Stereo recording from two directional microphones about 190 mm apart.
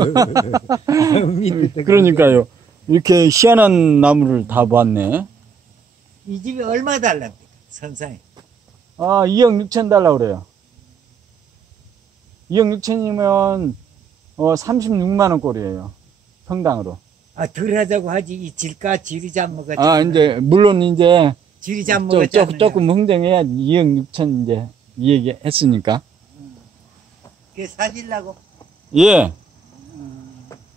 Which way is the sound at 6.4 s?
45° right (ahead or behind).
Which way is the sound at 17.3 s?
40° right (ahead or behind).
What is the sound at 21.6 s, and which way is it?
Speech, 45° right (ahead or behind).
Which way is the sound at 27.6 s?
45° right (ahead or behind).